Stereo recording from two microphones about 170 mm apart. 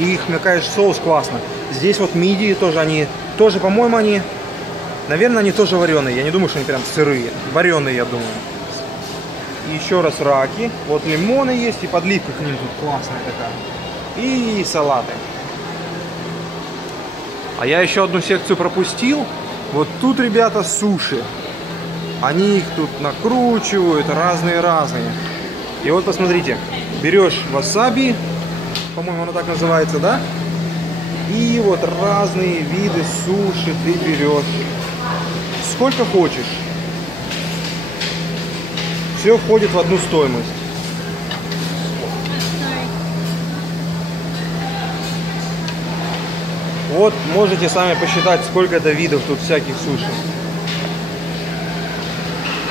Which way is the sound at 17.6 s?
5° right (ahead or behind).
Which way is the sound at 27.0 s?
10° right (ahead or behind).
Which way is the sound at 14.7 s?
5° right (ahead or behind).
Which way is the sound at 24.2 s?
15° right (ahead or behind).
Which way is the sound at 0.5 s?
20° right (ahead or behind).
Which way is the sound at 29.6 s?
15° right (ahead or behind).